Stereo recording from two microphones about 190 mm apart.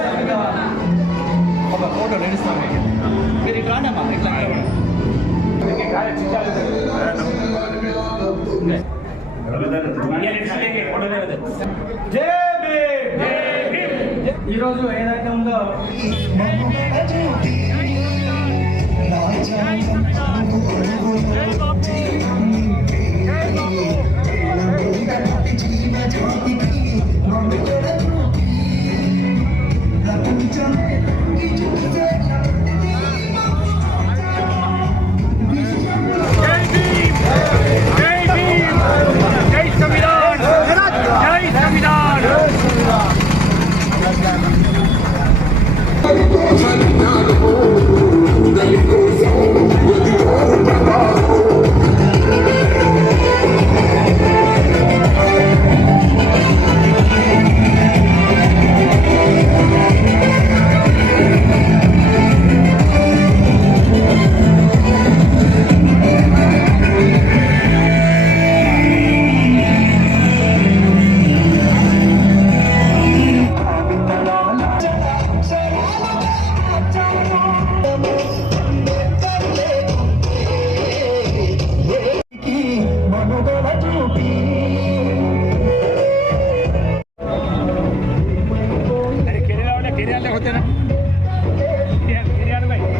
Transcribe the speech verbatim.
ఒక ఫోటో నడుస్తాము మీరు ఇట్లా రాండమ్మా ఇట్లా ఈరోజు ఏదైతే ఉందో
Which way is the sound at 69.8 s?
30° right (ahead or behind).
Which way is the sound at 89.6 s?
60° left (ahead or behind).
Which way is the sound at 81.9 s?
40° right (ahead or behind).